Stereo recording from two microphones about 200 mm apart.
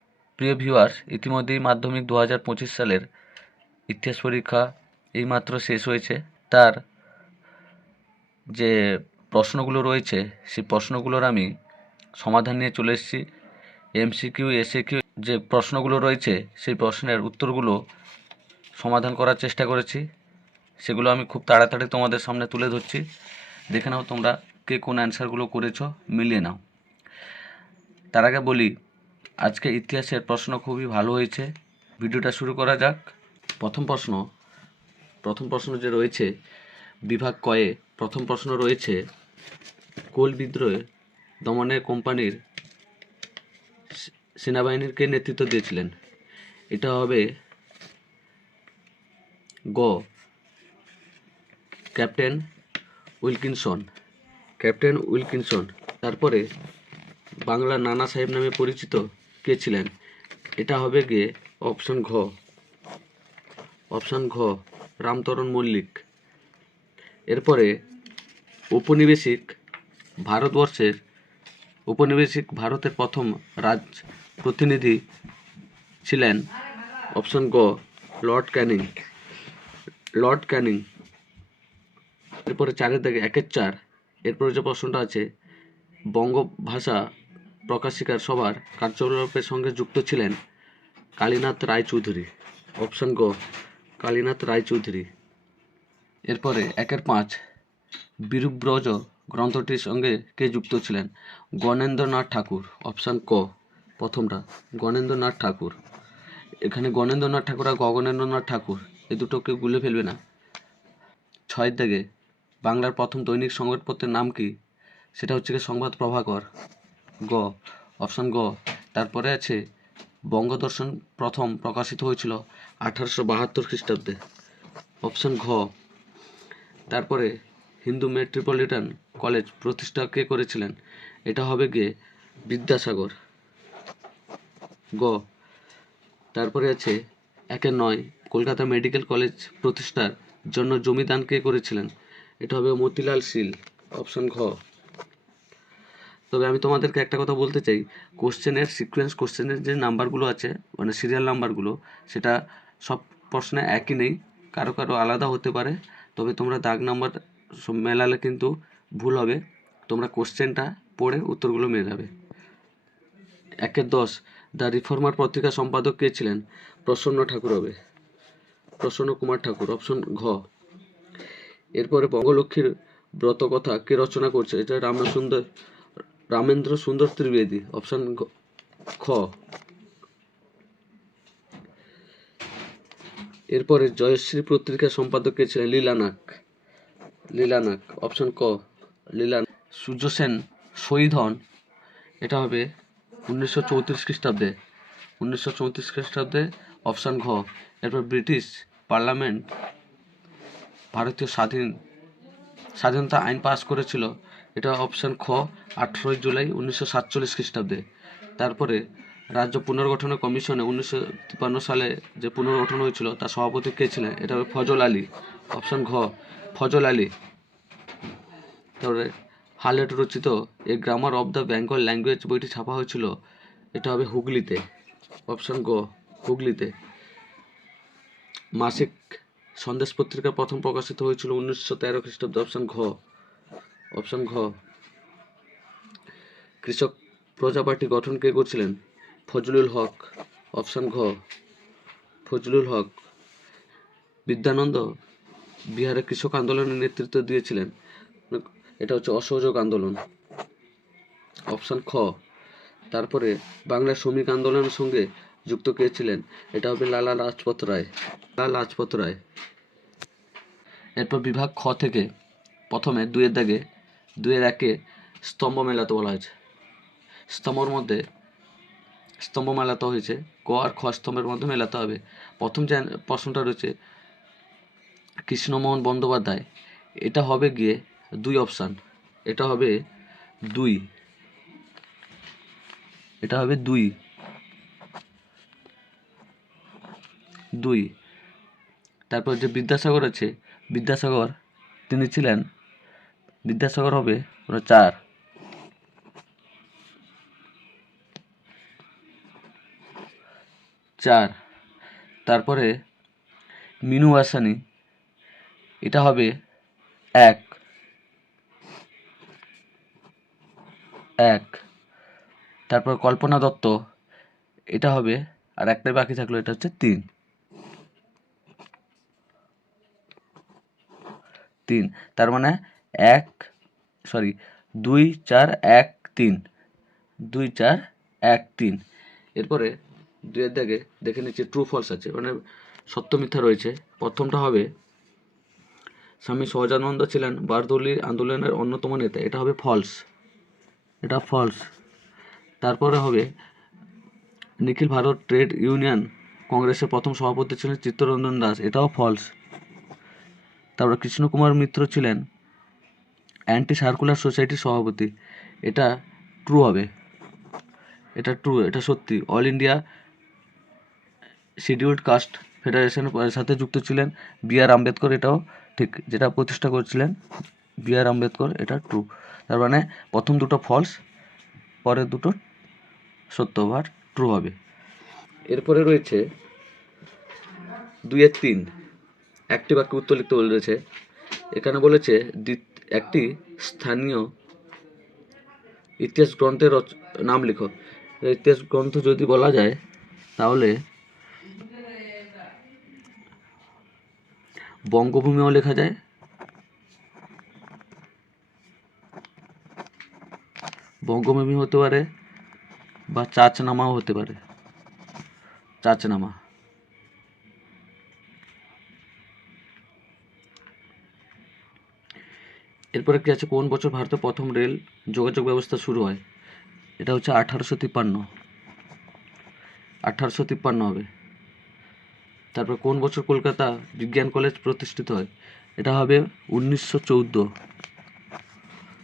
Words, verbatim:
প্রিয় ভিউয়ার্স, ইতিমধ্যেই মাধ্যমিক দু হাজার পঁচিশ সালের ইতিহাস পরীক্ষা এইমাত্র শেষ হয়েছে। তার যে প্রশ্নগুলো রয়েছে সেই প্রশ্নগুলোর আমি সমাধান নিয়ে চলে এসেছি। এমসিকিউ এসএকিউ যে প্রশ্নগুলো রয়েছে সেই প্রশ্নের উত্তরগুলো সমাধান করার চেষ্টা করেছি, সেগুলো আমি খুব তাড়াতাড়ি তোমাদের সামনে তুলে ধরছি। দেখে নাও তোমরা কে কোন অ্যান্সারগুলো করেছো, মিলিয়ে নাও। তার আগে বলি, আজকে ইতিহাসের প্রশ্ন খুবই ভালো হয়েছে। ভিডিওটা শুরু করা যাক। প্রথম প্রশ্ন প্রথম প্রশ্ন যে রয়েছে বিভাগ কয়ে, প্রথম প্রশ্ন রয়েছে কোল বিদ্রোহে দমনে কোম্পানির সেনাবাহিনীকে নেতৃত্ব দিয়েছিলেন। এটা হবে গ ক্যাপ্টেন উইলকিনসন ক্যাপ্টেন উইলকিনসন তারপরে বাংলার নানা সাহেব নামে পরিচিত কে ছিলেন? এটা হবে গিয়ে অপশন ঘ অপশন ঘ রামতরণ মল্লিক। এরপরে ঔপনিবেশিক ভারতবর্ষের ঔপনিবেশিক ভারতের প্রথম রাজ প্রতিনিধি ছিলেন অপশন গ লর্ড ক্যানিং লর্ড ক্যানিং। এরপরে চারের দিকে একের চার। এরপরে যে প্রশ্নটা আছে, বঙ্গভাষা প্রকাশিকার সভার কার্যকলাপের সঙ্গে যুক্ত ছিলেন কালীনাথ রায়চৌধুরী। অপশন গ কালীনাথ রায়চৌধুরী। এরপরে একের পাঁচ, বিরুব্রজ গ্রন্থটির সঙ্গে কে যুক্ত ছিলেন? গণেন্দ্রনাথ ঠাকুর। অপশান ক প্রথমটা গণেন্দ্রনাথ ঠাকুর। এখানে গণেন্দ্রনাথ ঠাকুর আর গগনেন্দ্রনাথ ঠাকুর এই দুটোকে গুলে ফেলবে না। ছয়ের দাগে বাংলার প্রথম দৈনিক সংবাদপত্রের নাম কি? সেটা হচ্ছে সংবাদ প্রভাকর। গ অপশান গ। তারপরে আছে বঙ্গদর্শন প্রথম প্রকাশিত হয়েছিল আঠারোশো বাহাত্তর খ্রিস্টাব্দে। অপশান ঘ। তারপরে হিন্দু মেট্রোপলিটন কলেজ প্রতিষ্ঠা কে করেছিলেন? এটা হবে গিয়ে বিদ্যাসাগর। গ। তারপরে আছে একের নয়, কলকাতা মেডিকেল কলেজ প্রতিষ্ঠার জন্য জমিদান কে করেছিলেন? এটা হবে মতিলাল শীল। অপশান ঘ। তবে আমি তোমাদেরকে একটা কথা বলতে চাই, কোশ্চেনের সিকোয়েন্স কোশ্চেনের যে নাম্বারগুলো আছে মানে সিরিয়াল নাম্বারগুলো, সেটা সব প্রশ্নে একই নেই, কারো কারো আলাদা হতে পারে। তবে তোমরা দাগ নাম্বার মেলালে কিন্তু ভুল হবে। তোমরা কোশ্চেনটা পড়ে উত্তরগুলো মেলাবে। একের দশ, দ্য রিফর্মার পত্রিকা সম্পাদক কে ছিলেন? প্রসন্ন ঠাকুর হবে, প্রসন্ন কুমার ঠাকুর। অপশন ঘ। এরপরে বঙ্গলক্ষ্মীর ব্রতকথা কে রচনা করছে? এটা রামেন্দ্র সুন্দর রামেন্দ্র সুন্দর ত্রিবেদী। অপশন খ। এরপরে জয়শ্রী পত্রিকার সম্পাদক কে ছিলেন? লীলানাক লীলানাক। অপশন ক লীলা। সূর্য সেন শহীদ হন, এটা হবে উনিশশো চৌত্রিশ খ্রিস্টাব্দে উনিশশো চৌত্রিশ খ্রিস্টাব্দে। অপশান ঘ। এরপর ব্রিটিশ পার্লামেন্ট ভারতীয় স্বাধীন স্বাধীনতা আইন পাস করেছিল, এটা অপশান খ আঠেরোই জুলাই উনিশশো সাতচল্লিশ খ্রিস্টাব্দে। তারপরে রাজ্য পুনর্গঠনের কমিশনে উনিশশো তিপ্পান্ন সালে যে পুনর্গঠন হয়েছিল তার সভাপতি কে ছিলেন? এটা হবে ফজল আলী। অপশান ঘ ফজল আলী। তারপরে হালেট রচিত a grammar of the Bengal language বইটি ছাপা হয়েছিল, এটা হবে হুগলিতে। অপশান গ হুগলিতে। মাসিক সন্দেশ পত্রিকা প্রথম প্রকাশিত হয়েছিল উনিশশো তেরো খ্রিস্টাব্দে। অপশান ঘ। অপশন ঘ কৃষক প্রজা পার্টি গঠন কে করছিলেন? ফজলুল হক। অপশন ঘ ফজলুল হক। বিদ্যানন্দ বিহারে কৃষক আন্দোলনের নেতৃত্ব দিয়েছিলেন, এটা হচ্ছে অসহযোগ আন্দোলন। অপশন খ তারপরে বাংলার শ্রমিক আন্দোলনের সঙ্গে যুক্ত কে ছিলেন? এটা হবে লালা লাজপত রায়। লালা লাজপত রায়। এরপর বিভাগ খ থেকে প্রথমে দুইয়ের দাগে দুইয়ের একে স্তম্ভ মেলাতে বলা হয়েছে। স্তম্ভর মধ্যে স্তম্ভ মেলাতে হয়েছে, ক আর খ স্তম্ভের মধ্যে মেলাতে হবে। প্রথম যে প্রশ্নটা রয়েছে কৃষ্ণমোহন বন্দ্যোপাধ্যায়, এটা হবে গিয়ে দুই অপশান, এটা হবে দুই, এটা হবে দুই দুই তারপর যে বিদ্যাসাগর আছে, বিদ্যাসাগর তিনি ছিলেন, বিদ্যাসাগর হবে চার। চার তারপরে মিনু আসানি, এটা হবে এক এক তারপর কল্পনা দত্ত, এটা হবে, আর একটাই বাকি থাকলো, এটা হচ্ছে তিন তিন তার মানে এক সরি দুই চার এক তিন দুই চার এক তিন এরপরে দুইয়ের দাগে দেখে নিচ্ছি ট্রু ফলস আছে, মানে সত্য মিথ্যা রয়েছে। প্রথমটা হবে স্বামী সহজানন্দ ছিলেন বারদৌলি আন্দোলনের অন্যতম নেতা, এটা হবে ফলস, এটা ফলস। তারপরে হবে নিখিল ভারত ট্রেড ইউনিয়ন কংগ্রেসের প্রথম সভাপতি ছিলেন চিত্তরঞ্জন দাস, এটাও ফলস। তারপরে কৃষ্ণকুমার মিত্র ছিলেন অ্যান্টি সার্কুলার সোসাইটির সভাপতি, এটা ট্রু হবে, এটা ট্রু, এটা সত্যি। অল ইন্ডিয়া শিডিউল্ড কাস্ট ফেডারেশনের সাথে যুক্ত ছিলেন বি আর আম্বেদকর, এটাও ঠিক, যেটা প্রতিষ্ঠা করেছিলেন বি আর আম্বেদকর, এটা ট্রু। তার মানে প্রথম দুটো ফলস, পরের দুটো সত্য বা ট্রু হবে। এরপরে রয়েছে দুইয়ের তিন, একটি বাক্যে উত্তর লিখতে বলেছে। এখানে বলেছে একটি স্থানীয় ইতিহাস গ্রন্থের নাম লিখো। ইতিহাস গ্রন্থ যদি বলা যায় তাহলে বঙ্গভূমিও লেখা যায়, বঙ্গভূমি হতে পারে বা চাচনামাও হতে পারে, চাচনামা। এরপরে কি আছে, কোন বছর ভারতে প্রথম রেল যোগাযোগ ব্যবস্থা শুরু হয়? এটা হচ্ছে আঠারোশো তিপ্পান্ন আঠারোশো তিপ্পান্ন হবে। তারপর কোন বছর কলকাতা বিজ্ঞান কলেজ প্রতিষ্ঠিত হয়? এটা হবে উনিশশো চৌদ্দ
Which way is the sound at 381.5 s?
Centre (ahead or behind).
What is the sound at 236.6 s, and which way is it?
Speech, centre (ahead or behind).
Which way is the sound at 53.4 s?
Centre (ahead or behind).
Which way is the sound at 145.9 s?
Centre (ahead or behind).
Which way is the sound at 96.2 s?
5° left (ahead or behind).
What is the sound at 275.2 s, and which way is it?
Speech, centre (ahead or behind).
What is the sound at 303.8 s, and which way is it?
Speech, 5° left (ahead or behind).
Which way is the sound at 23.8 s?
5° right (ahead or behind).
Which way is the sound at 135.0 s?
Centre (ahead or behind).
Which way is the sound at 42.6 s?
55° right (ahead or behind).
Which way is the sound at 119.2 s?
5° left (ahead or behind).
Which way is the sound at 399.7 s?
Centre (ahead or behind).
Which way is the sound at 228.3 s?
Centre (ahead or behind).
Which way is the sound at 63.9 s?
5° right (ahead or behind).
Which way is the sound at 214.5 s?
Centre (ahead or behind).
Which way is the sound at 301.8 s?
5° left (ahead or behind).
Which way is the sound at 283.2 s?
5° left (ahead or behind).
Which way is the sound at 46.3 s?
Centre (ahead or behind).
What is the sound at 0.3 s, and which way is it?
Speech, 5° left (ahead or behind).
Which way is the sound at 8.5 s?
Centre (ahead or behind).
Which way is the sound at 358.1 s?
Centre (ahead or behind).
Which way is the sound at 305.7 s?
Centre (ahead or behind).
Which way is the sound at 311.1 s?
10° left (ahead or behind).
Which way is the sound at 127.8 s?
5° left (ahead or behind).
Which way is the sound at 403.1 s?
5° right (ahead or behind).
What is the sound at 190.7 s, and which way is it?
Speech, 5° left (ahead or behind).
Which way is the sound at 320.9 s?
15° left (ahead or behind).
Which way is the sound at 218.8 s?
Centre (ahead or behind).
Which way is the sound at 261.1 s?
5° left (ahead or behind).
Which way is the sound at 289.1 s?
Centre (ahead or behind).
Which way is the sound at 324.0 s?
10° left (ahead or behind).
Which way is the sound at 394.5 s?
Centre (ahead or behind).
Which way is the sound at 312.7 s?
5° left (ahead or behind).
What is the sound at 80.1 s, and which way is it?
Speech, centre (ahead or behind).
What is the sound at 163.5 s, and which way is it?
Speech, 5° left (ahead or behind).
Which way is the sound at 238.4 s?
Centre (ahead or behind).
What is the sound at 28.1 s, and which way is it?
Speech, centre (ahead or behind).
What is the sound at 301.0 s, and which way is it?
Speech, 10° left (ahead or behind).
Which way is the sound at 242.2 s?
5° left (ahead or behind).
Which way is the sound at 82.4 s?
Centre (ahead or behind).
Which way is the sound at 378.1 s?
Centre (ahead or behind).